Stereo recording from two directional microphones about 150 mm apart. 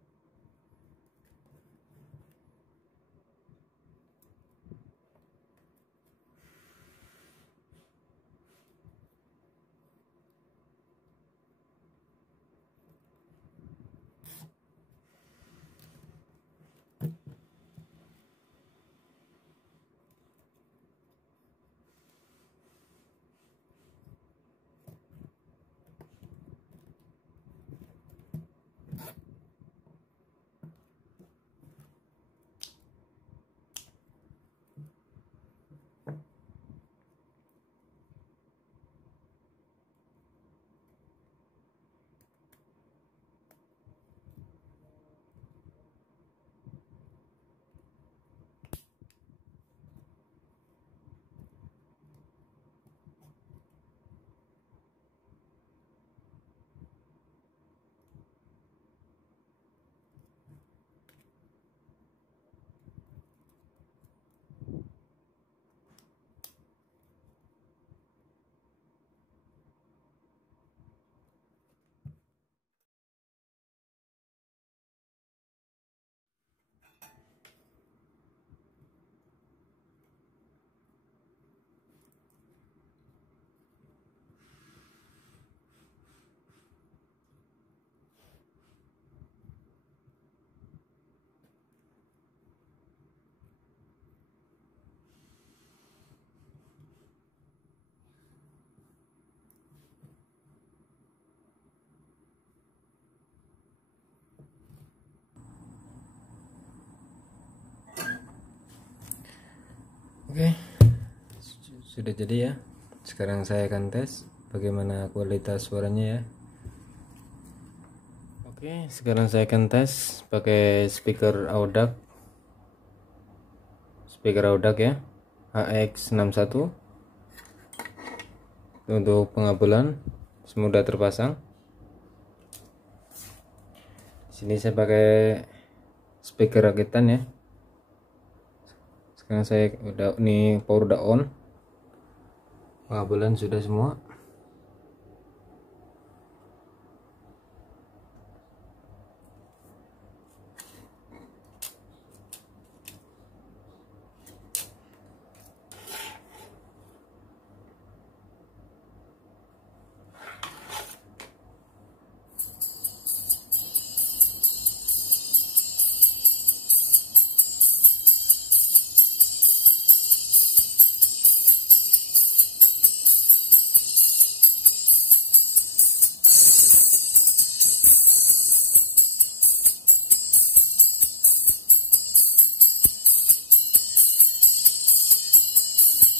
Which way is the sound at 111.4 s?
Centre (ahead or behind).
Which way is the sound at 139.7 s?
Centre (ahead or behind).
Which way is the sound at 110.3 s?
10° left (ahead or behind).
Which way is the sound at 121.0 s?
15° left (ahead or behind).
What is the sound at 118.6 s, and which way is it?
Speech, 50° left (ahead or behind).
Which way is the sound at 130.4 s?
Centre (ahead or behind).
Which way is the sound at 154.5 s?
Centre (ahead or behind).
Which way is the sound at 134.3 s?
Centre (ahead or behind).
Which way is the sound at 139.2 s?
Centre (ahead or behind).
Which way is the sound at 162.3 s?
10° left (ahead or behind).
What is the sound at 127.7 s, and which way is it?
Dishes, 10° left (ahead or behind).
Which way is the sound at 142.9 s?
Centre (ahead or behind).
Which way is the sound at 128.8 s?
15° left (ahead or behind).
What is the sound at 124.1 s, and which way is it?
Speech, 10° left (ahead or behind).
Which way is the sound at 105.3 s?
Centre (ahead or behind).